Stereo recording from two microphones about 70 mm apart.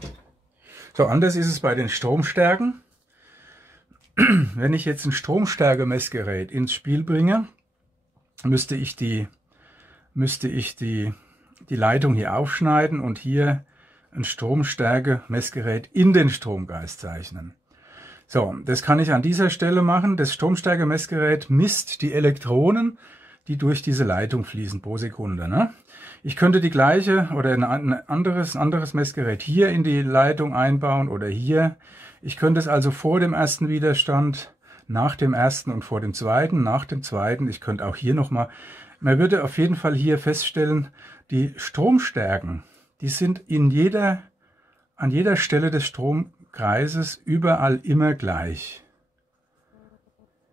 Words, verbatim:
So, anders ist es bei den Stromstärken. Wenn ich jetzt ein Stromstärke-Messgerät ins Spiel bringe, müsste ich die, müsste ich die, die Leitung hier aufschneiden und hier ein Stromstärke-Messgerät in den Stromkreis zeichnen. So, das kann ich an dieser Stelle machen. Das Stromstärke-Messgerät misst die Elektronen, die durch diese Leitung fließen pro Sekunde. Ne? Ich könnte die gleiche oder ein anderes, anderes Messgerät hier in die Leitung einbauen oder hier. Ich könnte es also vor dem ersten Widerstand, nach dem ersten und vor dem zweiten, nach dem zweiten. Ich könnte auch hier nochmal, man würde auf jeden Fall hier feststellen, die Stromstärken, die sind in jeder, an jeder Stelle des Stromkreises überall immer gleich.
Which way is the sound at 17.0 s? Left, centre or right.
Right.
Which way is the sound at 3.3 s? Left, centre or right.
Right.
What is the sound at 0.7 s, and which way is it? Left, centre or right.
Speech, right.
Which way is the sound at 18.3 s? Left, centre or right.
Right.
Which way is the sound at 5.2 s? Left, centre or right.
Right.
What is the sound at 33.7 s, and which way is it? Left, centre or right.
Speech, right.